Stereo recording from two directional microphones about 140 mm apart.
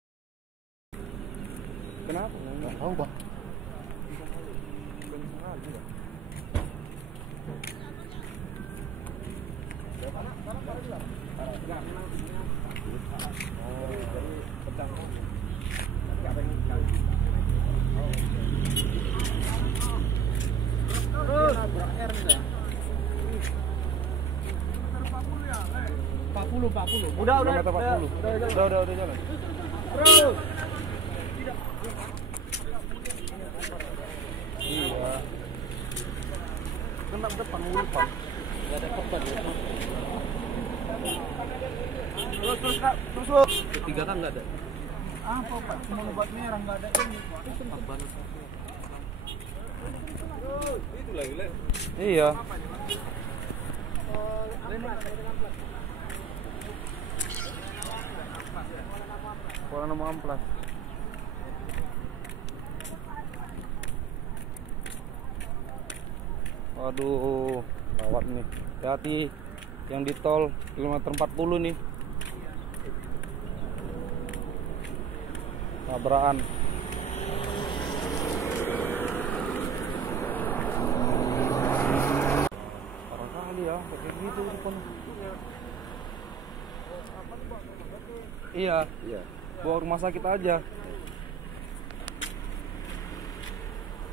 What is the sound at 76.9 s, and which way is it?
Vehicle, 55° left (ahead or behind).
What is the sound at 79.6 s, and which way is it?
Vehicle, 25° left (ahead or behind).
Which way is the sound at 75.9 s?
55° right (ahead or behind).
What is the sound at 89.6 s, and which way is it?
Speech, 65° right (ahead or behind).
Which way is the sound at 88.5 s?
50° right (ahead or behind).